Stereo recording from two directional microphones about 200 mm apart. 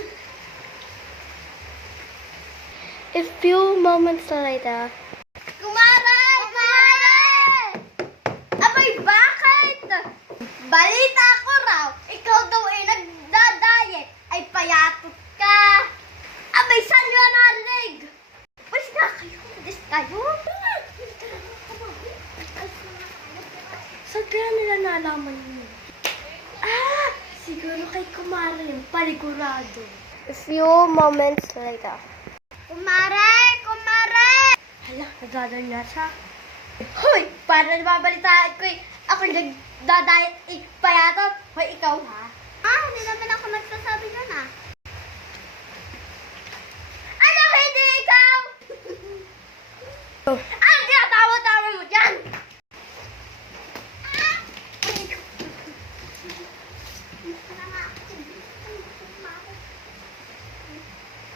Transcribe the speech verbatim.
A few moments later. Kumaray! Kumaray! Abay, bakit? Balita ko raw, ikaw daw ay nagda-diet, ay payatot ka. Abay, saan nyo narinig? Mas na kayo, dis kayo. Saan kaya nila nalaman mo? Ah, siguro kay Kumaray, panigurado. A few moments later. Kumaray! Kumaray! Hala, nagdadal na siya. Hoy! Para nababalitaan ko eh. Ako nagdadayat eh. Payatot. Hoy, ikaw ha? Ah, hindi naman ako nagsasabi na na. Ano, hindi ikaw? Ang tinatawa-tawa mo dyan?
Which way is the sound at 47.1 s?
15° right (ahead or behind).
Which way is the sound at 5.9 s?
10° right (ahead or behind).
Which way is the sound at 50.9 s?
Centre (ahead or behind).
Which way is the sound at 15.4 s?
5° right (ahead or behind).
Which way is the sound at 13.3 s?
10° right (ahead or behind).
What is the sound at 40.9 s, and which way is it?
Child singing, 15° right (ahead or behind).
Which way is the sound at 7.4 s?
10° right (ahead or behind).